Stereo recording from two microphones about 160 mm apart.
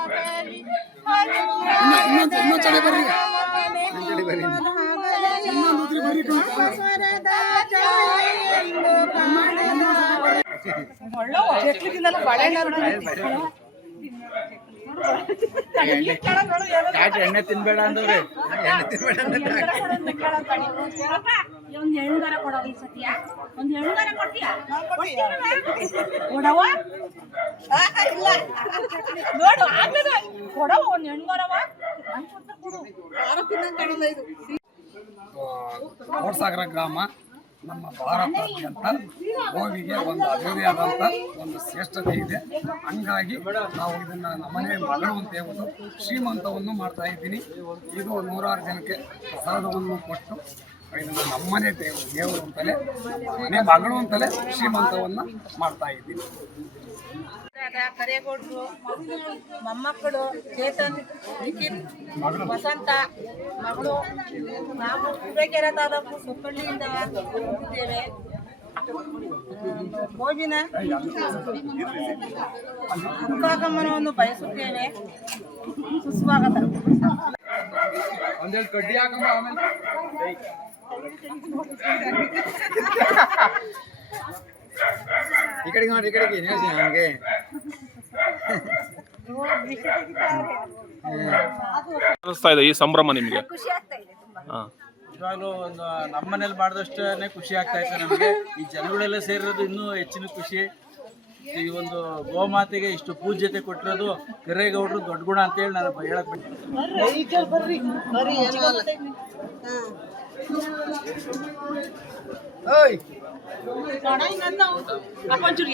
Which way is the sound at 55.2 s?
10° right (ahead or behind).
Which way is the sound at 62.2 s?
30° left (ahead or behind).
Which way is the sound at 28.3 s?
20° left (ahead or behind).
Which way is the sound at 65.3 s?
10° left (ahead or behind).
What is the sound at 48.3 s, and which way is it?
Speech, 10° right (ahead or behind).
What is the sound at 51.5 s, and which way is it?
Speech, 10° right (ahead or behind).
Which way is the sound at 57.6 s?
5° left (ahead or behind).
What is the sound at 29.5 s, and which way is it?
Speech, 30° right (ahead or behind).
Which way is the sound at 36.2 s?
5° right (ahead or behind).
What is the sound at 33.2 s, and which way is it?
A woman's voice, 60° left (ahead or behind).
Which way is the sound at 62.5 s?
20° left (ahead or behind).